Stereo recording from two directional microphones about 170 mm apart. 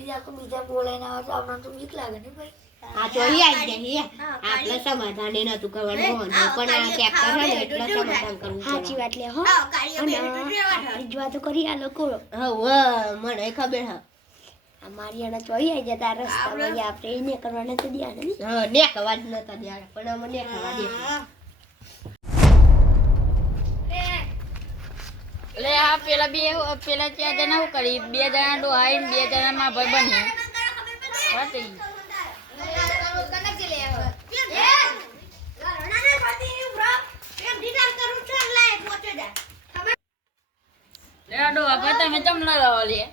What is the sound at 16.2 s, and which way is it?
A child's voice, 60° left (ahead or behind).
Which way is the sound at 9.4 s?
60° left (ahead or behind).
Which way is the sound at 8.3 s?
15° left (ahead or behind).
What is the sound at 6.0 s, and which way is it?
A child's voice, 70° left (ahead or behind).